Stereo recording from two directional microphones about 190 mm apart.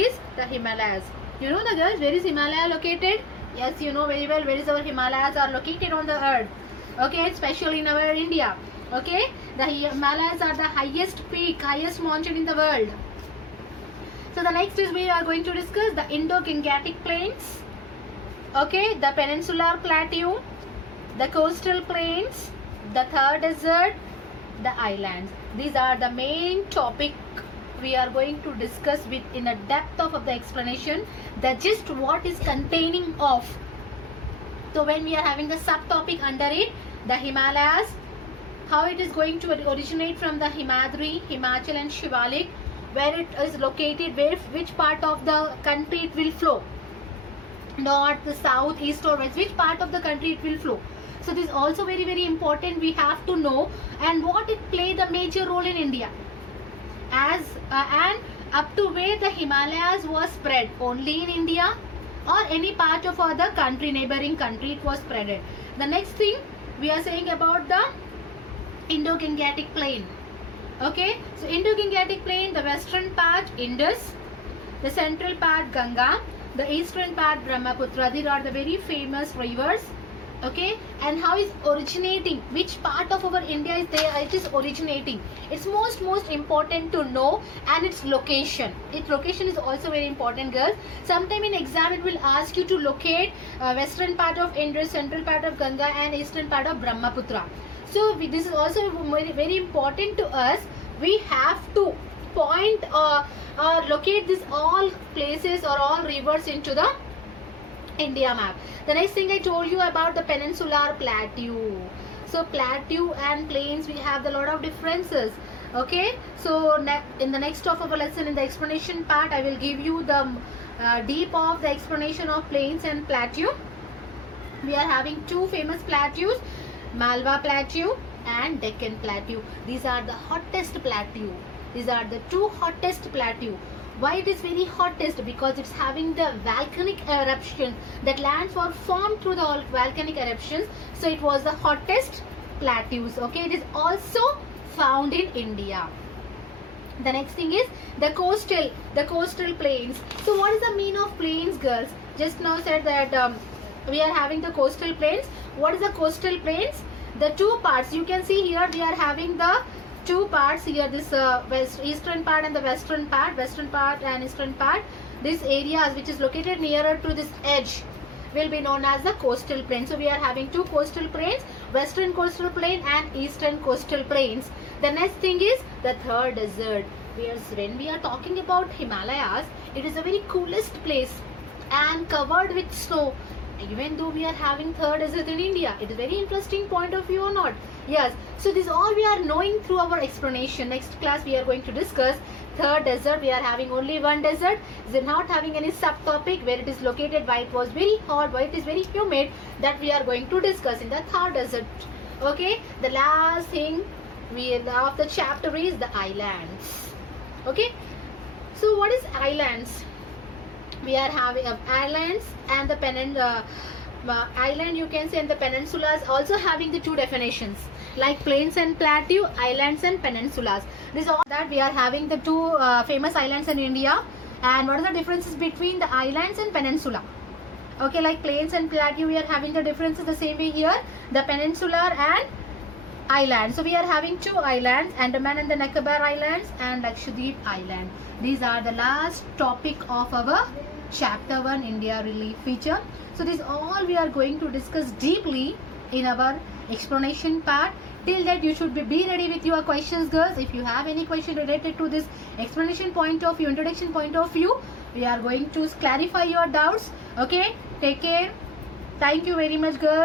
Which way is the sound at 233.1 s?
15° left (ahead or behind).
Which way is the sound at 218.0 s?
55° left (ahead or behind).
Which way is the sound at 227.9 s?
10° left (ahead or behind).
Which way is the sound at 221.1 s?
15° left (ahead or behind).